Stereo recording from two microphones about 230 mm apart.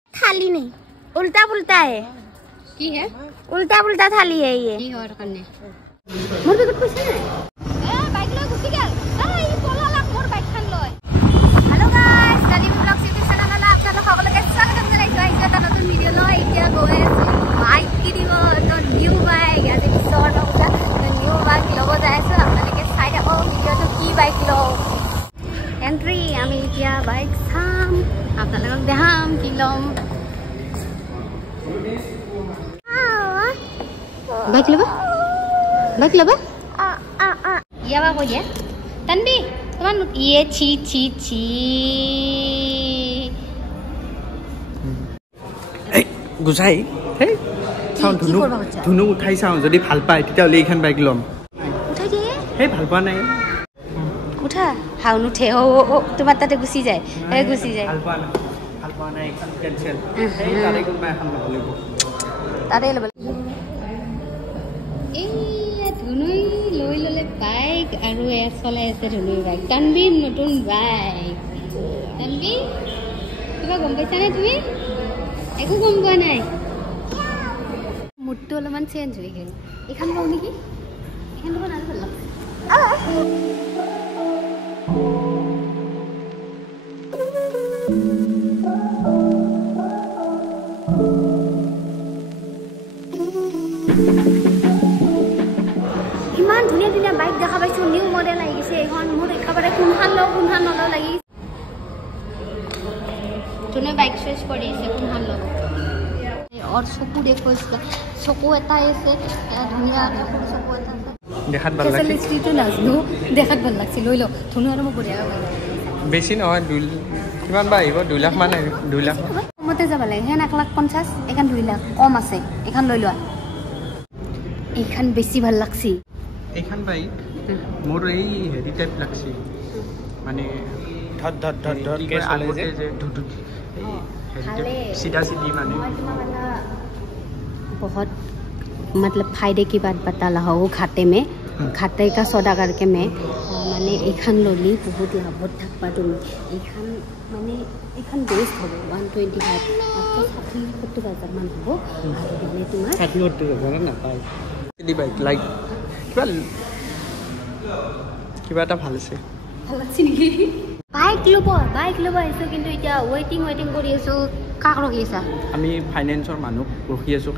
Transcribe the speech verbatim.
थाली नहीं, उल्टा पुल्टा है की है, उल्टा पुल्टा थाली है ये। की और करने मोर पे कुछ है ए बाइक लो घुसी गेल ए ई पोलाला मोर बाइक खान लय। हेलो गाइस, दादी ब्लॉग यूट्यूब चैनेलला आपनालोक সকলকে স্বাগতম জানাইছো। আজকে এটা নতুন ভিডিও লৈ এতিয়া গৈ আছো বাইক কিনিব, তো নিউ বাইক আজি পিছত কথা তো নিউ বাইক লব যাই আছো। আপোনালোকে চাই থাকক ভিডিওটো কি বাইক ল এন্ট্রি। আমি এতিয়া বাইক চাম, আপোনালোকক দেখাম কি লম। বাইক লবা বাইক লবা ইয়াবা কই দিয়া তন্বি তোমার ইয়ে ছি ছি ছি এই গুজাই হে সাউন্ড ধুনু ধুনু উঠাই চাও, যদি ভাল পায় তেতিয়ালে এইখান বাইক লম। উঠাই দিয়ে হে ভাল পা নাই উঠা হাউ নুঠে ও তোমার তাতে গুছি যায় এ গুছি যায় ভাল পা না ভাল পা নাই এইখান ক্যান্সেল এই তারে কোন বাই এখন লব লাগিব তারে লব ধুনুই লৈ ললে বাইক আৰু এ চলাই আছে ধুনুই বাইক। তন্বি নতুন বাইক। তন্বি কিবা গম পাইছা নে তুমি? একো গম পোৱা নাই। মুডটো অলপমান চেঞ্জ হৈ গ'ল। এইখন লওঁ নেকি? এইখন ল'ব আৰু ভাল লাগে। ইমান ধুনীয়া ধুনীয়া বাইক দেখা পাইছো, নিউ মডেল আহি গৈছে। এখন মোৰ একেবাৰে কোনখন লওঁ কোনখন নলওঁ লাগি। ধুনীয়া বাইক চইচ কৰি আছে কোনখন লওঁ। और চকু দেখো, চকু এটা আছে ধুনীয়া চকু এটা দেখাত ভাল লাগছে। ফেসিলিটিটো নাজনো, দেখাত ভাল লাগছে। লৈ ল ধুনু আৰু মোক বঢ়িয়া লাগে। বেছি নহয় দুই কিমান বা আহিব? দুই লাখ মান আহিব। দুই লাখ কমতে যাব লাগে। হেন এক লাখ পঞ্চাছ, এখন দুই লাখ কম আছে। এখন লৈ লোৱা। এইখান বেছি ভাল লাগছে। এইখান বাইক মোৰ এই হেৰি টাইপ লাগছে, মানে ধত ধত ধত ধত কে চলে যে ধুধু सीधा सीधी माने बहुत मतलब फायदे की बात बता रहा हूँ। खाते में खाते का सौदा करके मैं माने एखान लली बहुत लाभत थकबा तुम एखान माने एखान बेस्ट हो वन ट्वेंटी फाइव आपको ষাঠি সত্তৰ হাজাৰ মান হ'ব। মানে তোমাৰ ষাঠি সত্তৰ হাজাৰ না পাই সিদি বাইক লাইক কিবা কিবা এটা ভাল আছে। ভাল আছে নেকি? বাইক লব বাইক লব আহিছো, কিন্তু এতিয়া ওয়েটিং ওয়েটিং কৰি আছো। কাক ৰখি আছা? আমি ফাইনেন্সৰ মানুহ ৰখি আছো।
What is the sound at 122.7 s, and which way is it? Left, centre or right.
Speech, centre.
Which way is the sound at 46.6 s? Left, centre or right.
Centre.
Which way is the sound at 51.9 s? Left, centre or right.
Centre.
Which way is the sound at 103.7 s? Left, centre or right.
Centre.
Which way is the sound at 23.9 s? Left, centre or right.
Centre.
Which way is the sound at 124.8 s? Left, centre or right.
Centre.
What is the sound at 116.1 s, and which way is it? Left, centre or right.
A man's voice, centre.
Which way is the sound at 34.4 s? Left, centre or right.
Centre.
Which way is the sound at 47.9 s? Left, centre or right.
Centre.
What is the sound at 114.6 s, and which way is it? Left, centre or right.
A woman's voice, left.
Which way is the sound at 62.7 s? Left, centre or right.
Centre.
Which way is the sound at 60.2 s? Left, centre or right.
Centre.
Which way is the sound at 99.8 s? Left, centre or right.
Centre.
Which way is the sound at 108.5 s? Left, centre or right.
Centre.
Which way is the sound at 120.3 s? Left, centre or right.
Centre.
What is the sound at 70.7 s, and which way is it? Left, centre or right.
Child singing, centre.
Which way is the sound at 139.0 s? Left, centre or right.
Centre.